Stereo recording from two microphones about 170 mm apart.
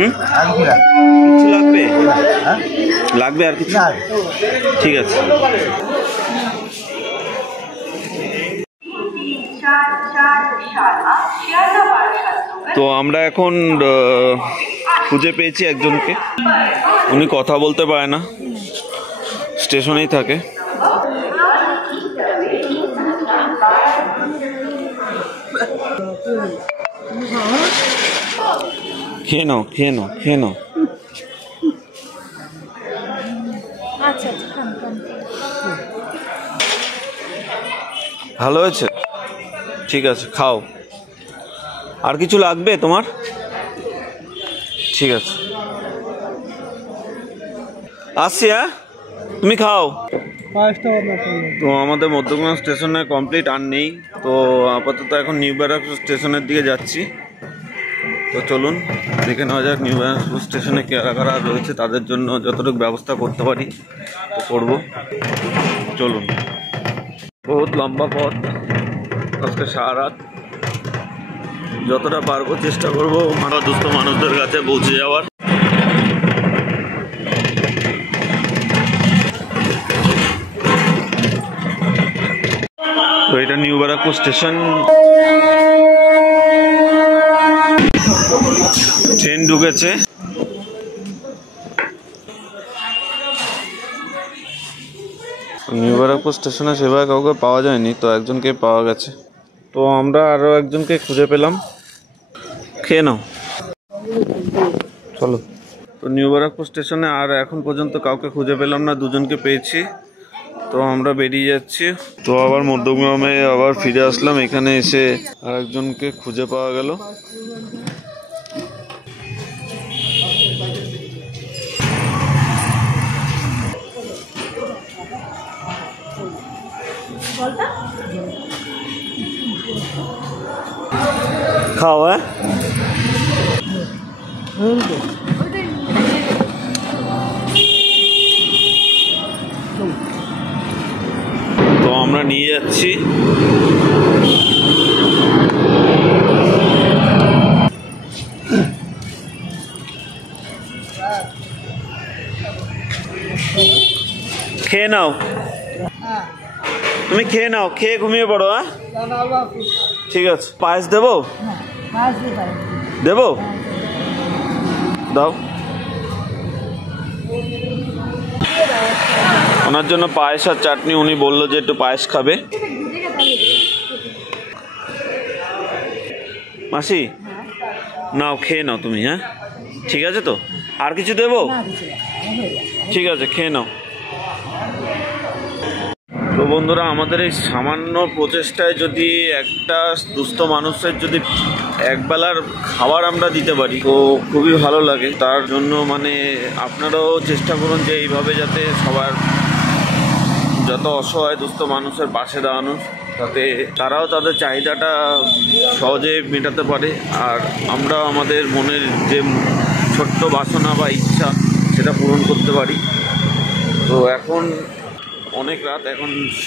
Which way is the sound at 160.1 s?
10° right (ahead or behind).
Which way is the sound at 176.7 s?
15° right (ahead or behind).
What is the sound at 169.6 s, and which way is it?
Speech, 10° right (ahead or behind).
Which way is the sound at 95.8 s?
Centre (ahead or behind).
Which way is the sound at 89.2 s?
20° right (ahead or behind).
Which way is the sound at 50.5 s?
70° right (ahead or behind).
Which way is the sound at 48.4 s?
10° right (ahead or behind).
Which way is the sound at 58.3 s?
10° right (ahead or behind).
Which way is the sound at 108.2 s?
10° right (ahead or behind).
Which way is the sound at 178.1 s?
10° right (ahead or behind).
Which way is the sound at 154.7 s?
10° right (ahead or behind).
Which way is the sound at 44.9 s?
15° right (ahead or behind).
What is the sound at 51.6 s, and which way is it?
Speech, 5° right (ahead or behind).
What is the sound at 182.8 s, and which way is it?
Speech, 10° right (ahead or behind).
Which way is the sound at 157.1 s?
10° right (ahead or behind).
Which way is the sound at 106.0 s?
Centre (ahead or behind).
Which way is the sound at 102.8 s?
Centre (ahead or behind).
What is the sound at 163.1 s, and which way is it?
Speech, 15° right (ahead or behind).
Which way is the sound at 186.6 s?
10° right (ahead or behind).